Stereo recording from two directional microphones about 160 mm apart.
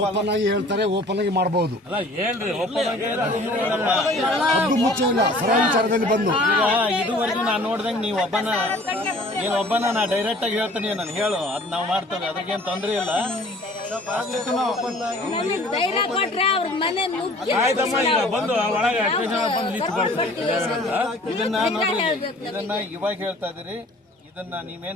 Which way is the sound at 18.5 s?
10° right (ahead or behind).